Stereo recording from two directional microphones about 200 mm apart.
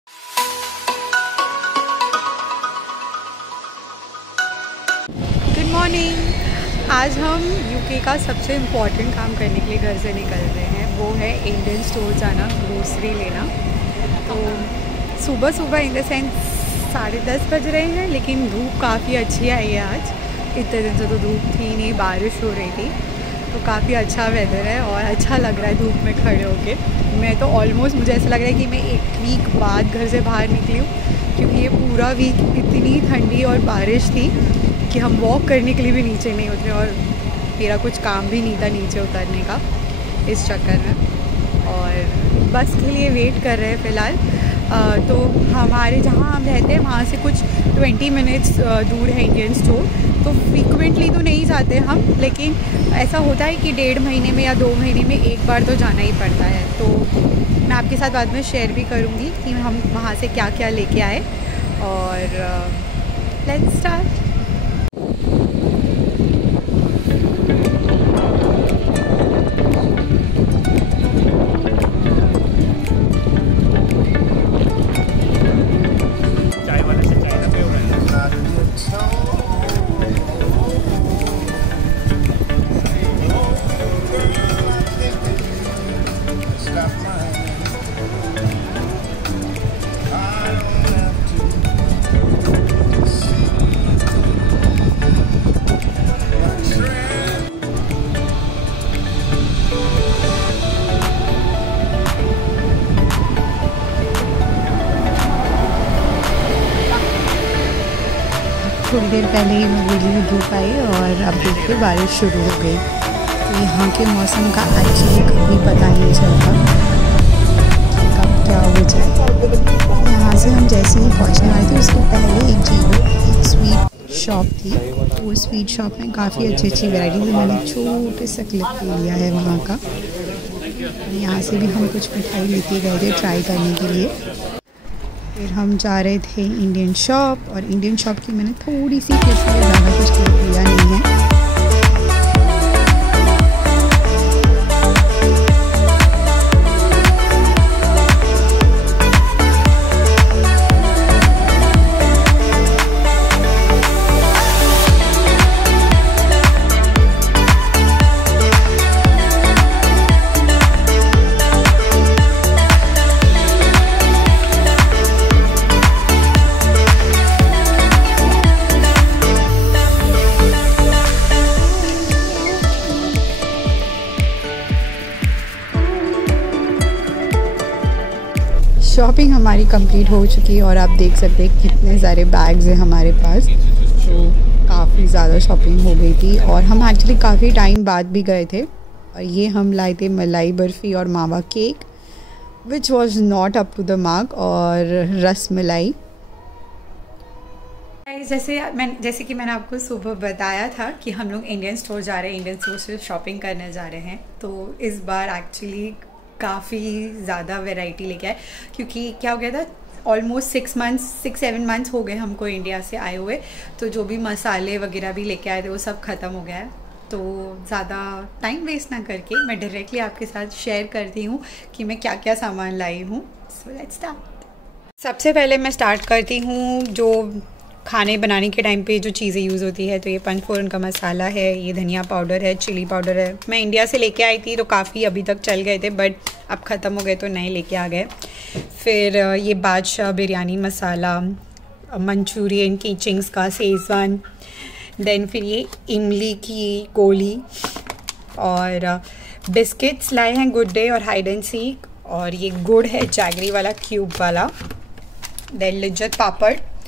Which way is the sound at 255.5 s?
5° left (ahead or behind).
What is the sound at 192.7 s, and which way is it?
A woman's voice, centre (ahead or behind).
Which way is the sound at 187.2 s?
Centre (ahead or behind).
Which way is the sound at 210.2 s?
5° right (ahead or behind).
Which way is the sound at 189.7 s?
45° left (ahead or behind).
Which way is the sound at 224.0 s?
5° right (ahead or behind).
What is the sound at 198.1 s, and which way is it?
A woman's voice, 5° right (ahead or behind).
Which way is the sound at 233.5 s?
5° left (ahead or behind).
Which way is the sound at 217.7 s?
5° right (ahead or behind).